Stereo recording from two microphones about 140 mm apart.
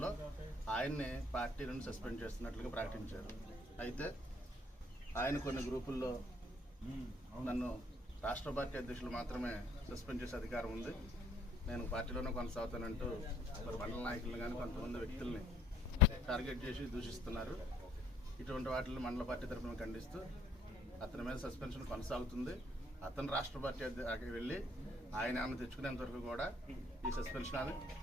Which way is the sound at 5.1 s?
20° left (ahead or behind).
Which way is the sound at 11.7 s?
10° left (ahead or behind).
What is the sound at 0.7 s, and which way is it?
A man's voice, 10° left (ahead or behind).